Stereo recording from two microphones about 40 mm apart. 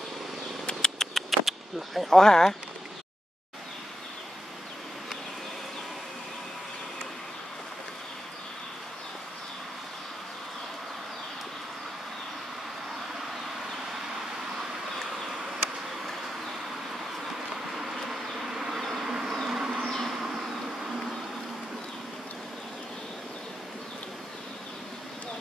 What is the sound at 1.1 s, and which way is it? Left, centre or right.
Insect, centre.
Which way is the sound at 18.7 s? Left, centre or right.
Centre.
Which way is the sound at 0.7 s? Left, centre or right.
Centre.